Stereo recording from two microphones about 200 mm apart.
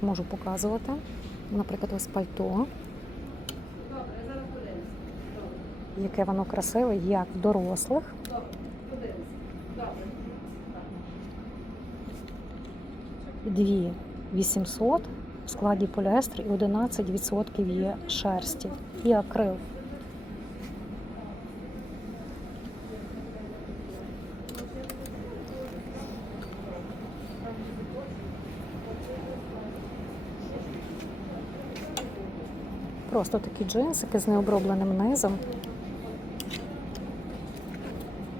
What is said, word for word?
Можу показувати. Наприклад, ось пальто. Яке воно красиве, як дорослих. дві тисячі вісімсот в складі поліестер і одинадцять відсотків є шерсті і акрил. Просто такі джинсики з необробленим низом.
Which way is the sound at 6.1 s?
Centre (ahead or behind).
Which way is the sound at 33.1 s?
10° left (ahead or behind).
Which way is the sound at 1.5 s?
15° left (ahead or behind).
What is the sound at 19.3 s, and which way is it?
A woman's voice, 5° left (ahead or behind).